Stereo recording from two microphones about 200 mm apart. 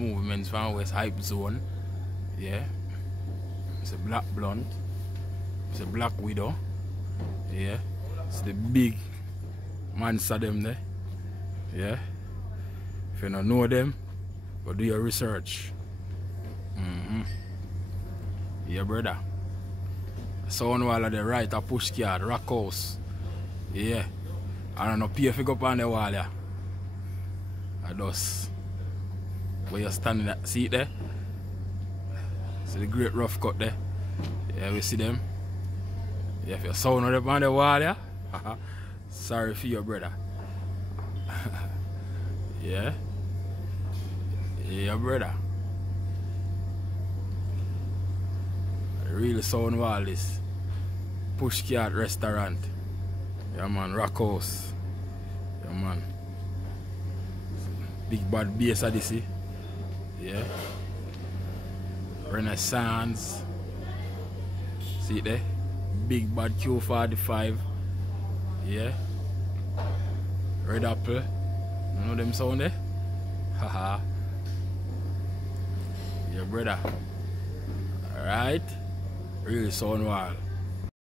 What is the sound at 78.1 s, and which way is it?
Speech, centre (ahead or behind).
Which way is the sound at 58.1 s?
Centre (ahead or behind).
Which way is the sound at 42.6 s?
5° left (ahead or behind).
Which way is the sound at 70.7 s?
Centre (ahead or behind).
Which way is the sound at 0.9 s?
Centre (ahead or behind).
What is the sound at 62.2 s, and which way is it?
Speech, centre (ahead or behind).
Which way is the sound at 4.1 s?
5° left (ahead or behind).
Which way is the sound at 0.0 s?
Centre (ahead or behind).